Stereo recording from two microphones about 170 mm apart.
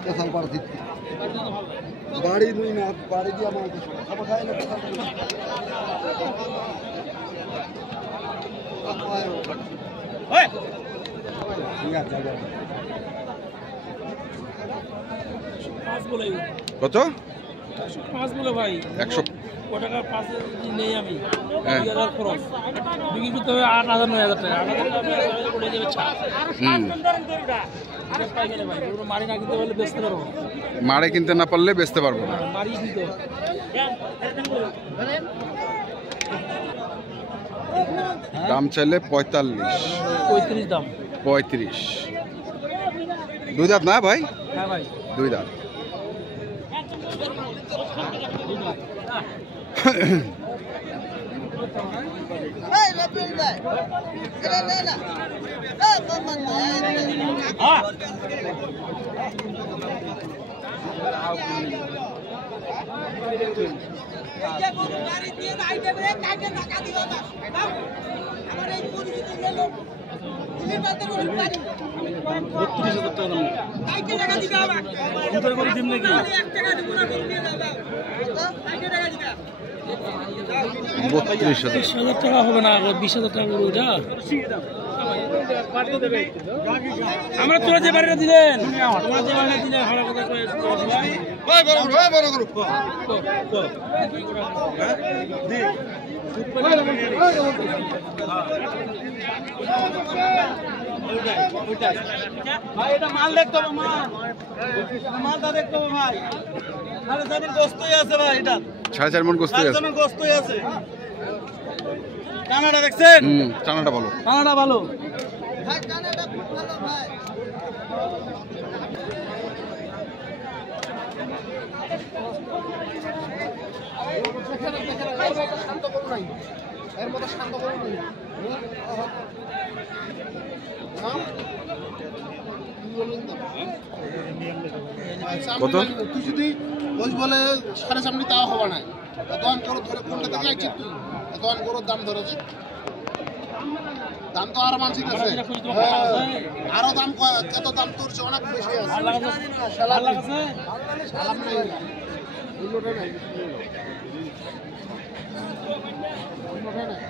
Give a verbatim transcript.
कसम पर थी गाड़ी नहीं मैं गाड़ी दिया मैं सब खाए ना ओए यार जागा पाँच बोले কত पाँच बोले भाई एक सौ টাকা পাঁচ নেই আমি এর খরচ বিক্রি করতে হবে আট হাজার নয় হাজার টাকা আট হাজার টাকা পড়ে যাবে ছাড় হুম আরে পাইলে ভাই পুরো মারি না কিনতে বলে বেচতে পারবো মারে কিনতে না পারলে বেচতে পারবো না মারি দিতে দাম চাইলে পঁয়তাল্লিশ পঁয়ত্রিশ দাম পঁয়ত্রিশ দুই দাঁত না ভাই হ্যাঁ ভাই দুই দাঁত এই রবিল ভাই এরা নে না এ মামা হ্যাঁ এই গরু গাড়ি দিয়ে আই দেবে কাকে টাকা দিও না আমার এই পরিচিত লোক ইনি বাতে গরু গাড়ি বত্রিশ হাজার টাকা দাম কাকে টাকা দিবে আমার দুধের গরু দিম নাকি এক টাকা দিব না গরু দিয়ে দাও কাকে টাকা দিবে বত্রিশ হাজার টাকা হবে না বিশ হাজার টাকা গরুটা আমরা তোরা যে বাড়িটা দিলেন তোরা যে বাড়িটা দিলেন হারা কথা কয়ে ভাই বড় গরু বড় গরু ভাই এটা মাল দেখতে হবে মাল মালটা দেখতে হবে ভাই সাড়ে চার মণ গোস্তই আছে ভাই এটা সাড়ে চার মণ গোস্তই আছে গোস্তই আছে টানাটা দেখছেন হুম টানাটা ভালো টানাটা ভালো ভাই টানাটা খুব ভালো ভাই শান্ত করুন নাই এর মধ্যে শান্ত করুন নাই কত তুই যদি ওই বলে সাড়ে সামনে তাও হবে না দোকান করো ধরে কোনটা থেকে আইছিস তুই দোকান করো দাম ধরেছে দাম তো আর মানছিস আছে আরো দাম কত দাম তোর অনেক বেশি আছে সালাম আছে সালাম নাই উল্টোটা নাই উল্টোটা নাই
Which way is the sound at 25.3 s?
5° right (ahead or behind).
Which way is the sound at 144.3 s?
10° left (ahead or behind).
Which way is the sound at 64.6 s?
75° left (ahead or behind).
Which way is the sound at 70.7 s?
60° left (ahead or behind).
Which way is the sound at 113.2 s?
5° left (ahead or behind).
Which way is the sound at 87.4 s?
90° left.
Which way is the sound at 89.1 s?
90° left.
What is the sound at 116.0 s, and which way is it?
Chatter, 30° right (ahead or behind).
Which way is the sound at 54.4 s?
65° left (ahead or behind).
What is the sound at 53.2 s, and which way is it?
Speech, 75° left (ahead or behind).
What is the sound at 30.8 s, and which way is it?
A man's voice, centre (ahead or behind).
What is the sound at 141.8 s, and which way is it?
Speech, 10° left (ahead or behind).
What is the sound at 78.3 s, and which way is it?
Speech, 75° left (ahead or behind).